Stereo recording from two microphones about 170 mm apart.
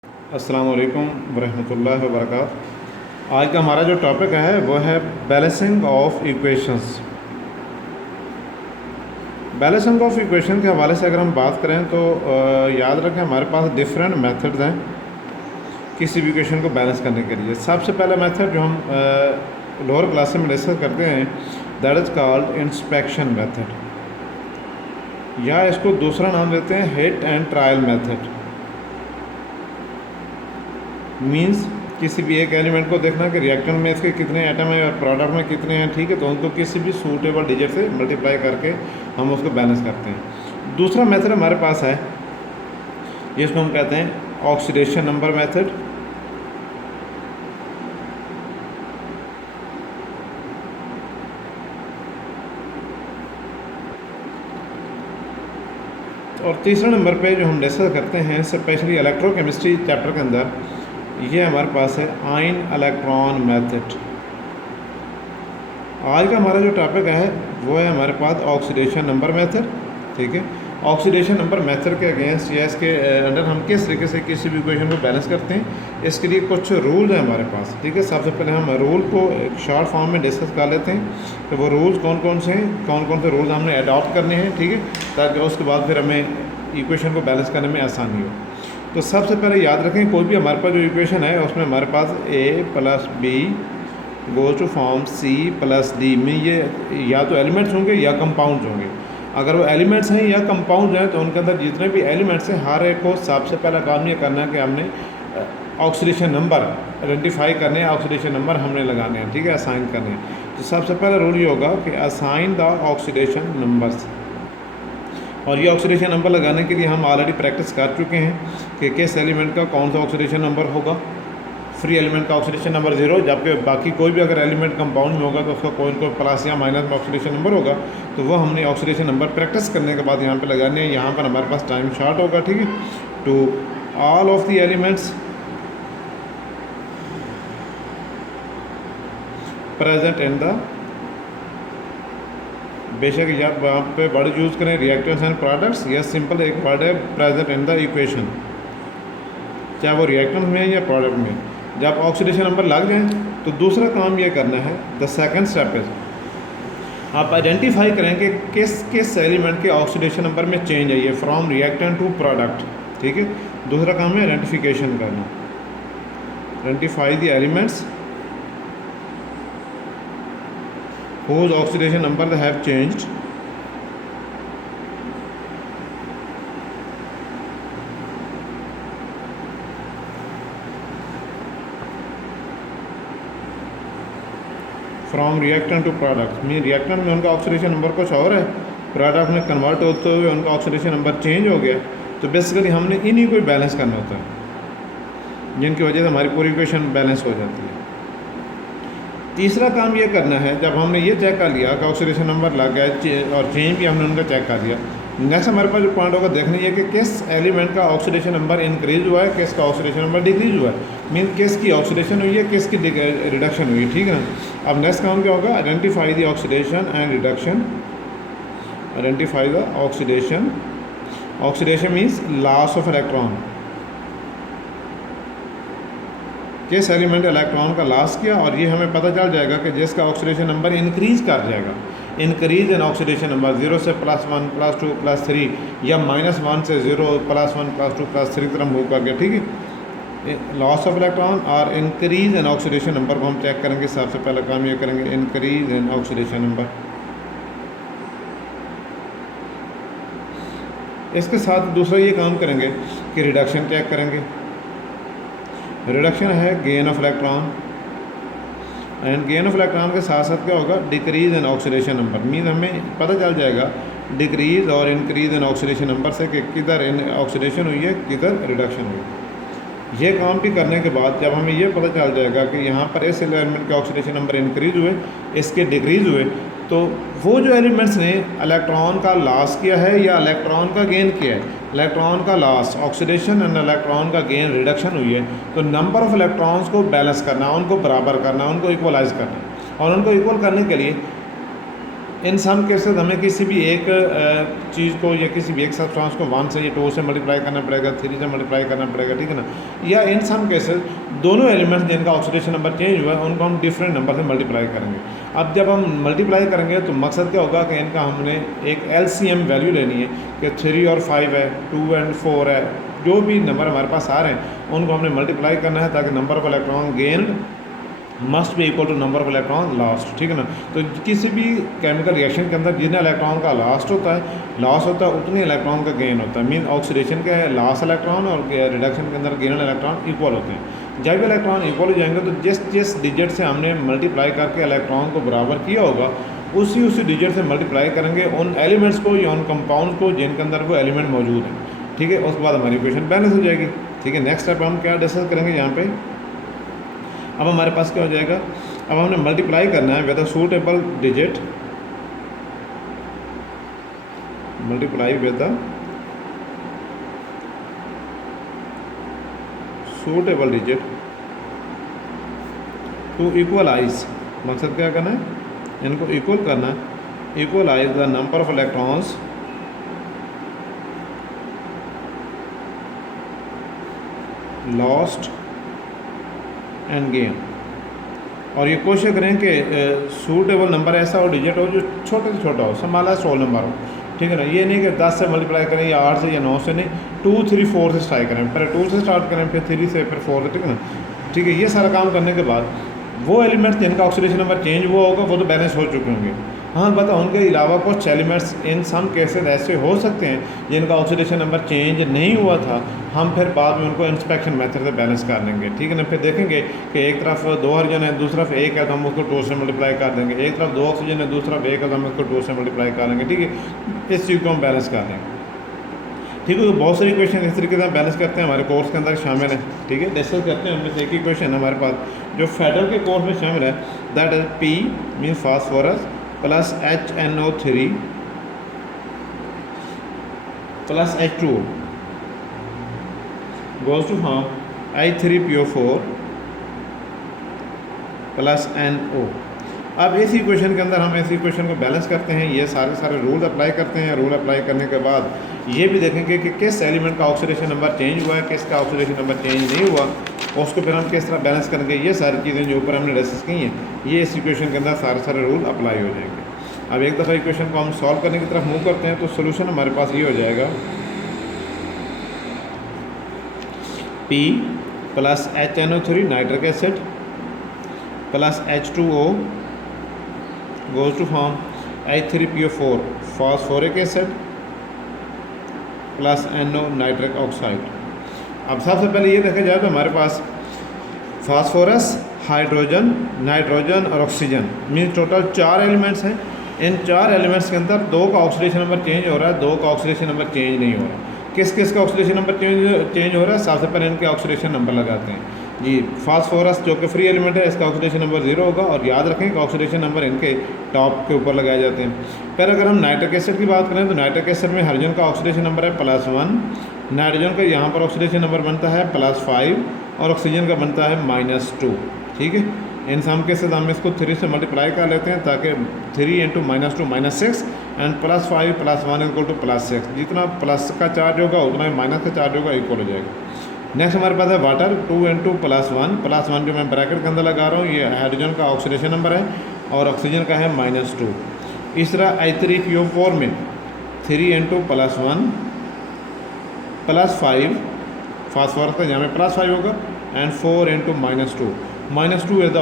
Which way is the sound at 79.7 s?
45° left (ahead or behind).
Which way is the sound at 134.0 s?
45° left (ahead or behind).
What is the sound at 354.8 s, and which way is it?
A man's voice, 50° left (ahead or behind).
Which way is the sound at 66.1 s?
40° left (ahead or behind).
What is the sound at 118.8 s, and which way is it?
Speech, 45° left (ahead or behind).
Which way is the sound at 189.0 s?
50° left (ahead or behind).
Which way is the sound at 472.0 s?
45° left (ahead or behind).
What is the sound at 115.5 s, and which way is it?
A man's voice, 40° left (ahead or behind).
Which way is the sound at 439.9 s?
55° left (ahead or behind).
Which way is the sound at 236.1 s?
45° left (ahead or behind).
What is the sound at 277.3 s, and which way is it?
Speech, 50° left (ahead or behind).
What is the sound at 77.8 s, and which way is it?
Speech, 40° left (ahead or behind).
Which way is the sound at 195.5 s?
50° left (ahead or behind).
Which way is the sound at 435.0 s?
50° left (ahead or behind).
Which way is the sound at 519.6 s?
50° left (ahead or behind).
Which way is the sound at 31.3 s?
40° left (ahead or behind).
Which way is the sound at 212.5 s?
45° left (ahead or behind).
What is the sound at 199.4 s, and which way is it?
Speech, 45° left (ahead or behind).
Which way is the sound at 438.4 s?
55° left (ahead or behind).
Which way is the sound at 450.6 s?
45° left (ahead or behind).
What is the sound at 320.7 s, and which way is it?
Speech, 40° left (ahead or behind).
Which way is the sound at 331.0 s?
40° left (ahead or behind).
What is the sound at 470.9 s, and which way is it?
Speech, 40° left (ahead or behind).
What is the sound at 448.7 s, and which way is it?
Speech, 50° left (ahead or behind).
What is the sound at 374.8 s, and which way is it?
A man's voice, 50° left (ahead or behind).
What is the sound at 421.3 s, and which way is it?
Speech, 45° left (ahead or behind).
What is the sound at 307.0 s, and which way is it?
Speech, 40° left (ahead or behind).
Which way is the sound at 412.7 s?
45° left (ahead or behind).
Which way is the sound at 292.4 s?
40° left (ahead or behind).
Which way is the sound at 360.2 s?
55° left (ahead or behind).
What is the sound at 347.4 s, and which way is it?
Speech, 50° left (ahead or behind).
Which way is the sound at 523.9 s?
45° left (ahead or behind).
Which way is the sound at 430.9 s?
45° left (ahead or behind).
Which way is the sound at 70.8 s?
40° left (ahead or behind).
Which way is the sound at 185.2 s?
45° left (ahead or behind).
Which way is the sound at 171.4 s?
50° left (ahead or behind).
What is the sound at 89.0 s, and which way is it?
A man's voice, 50° left (ahead or behind).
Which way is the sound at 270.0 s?
45° left (ahead or behind).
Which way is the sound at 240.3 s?
45° left (ahead or behind).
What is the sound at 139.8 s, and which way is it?
Speech, 45° left (ahead or behind).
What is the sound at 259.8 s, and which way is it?
Speech, 45° left (ahead or behind).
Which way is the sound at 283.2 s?
45° left (ahead or behind).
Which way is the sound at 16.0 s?
35° left (ahead or behind).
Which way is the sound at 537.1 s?
45° left (ahead or behind).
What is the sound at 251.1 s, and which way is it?
Speech, 45° left (ahead or behind).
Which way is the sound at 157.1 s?
45° left (ahead or behind).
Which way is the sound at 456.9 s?
50° left (ahead or behind).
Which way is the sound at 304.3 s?
45° left (ahead or behind).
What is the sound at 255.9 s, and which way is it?
Speech, 45° left (ahead or behind).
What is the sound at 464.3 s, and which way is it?
Speech, 40° left (ahead or behind).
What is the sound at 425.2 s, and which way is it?
A man's voice, 45° left (ahead or behind).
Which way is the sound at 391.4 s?
45° left (ahead or behind).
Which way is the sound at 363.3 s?
50° left (ahead or behind).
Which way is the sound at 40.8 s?
35° left (ahead or behind).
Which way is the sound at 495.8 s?
40° left (ahead or behind).